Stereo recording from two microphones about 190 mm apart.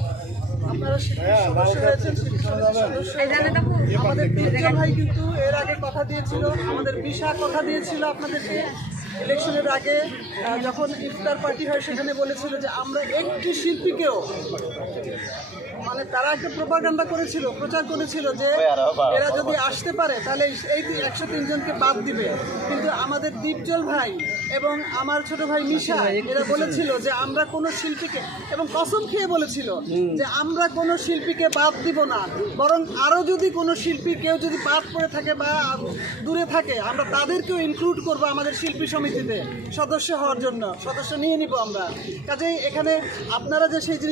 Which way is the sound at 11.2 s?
15° right (ahead or behind).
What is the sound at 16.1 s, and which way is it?
A man's voice, 20° right (ahead or behind).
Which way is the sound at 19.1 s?
20° right (ahead or behind).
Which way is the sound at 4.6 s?
10° right (ahead or behind).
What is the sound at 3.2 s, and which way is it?
A man's voice, 60° right (ahead or behind).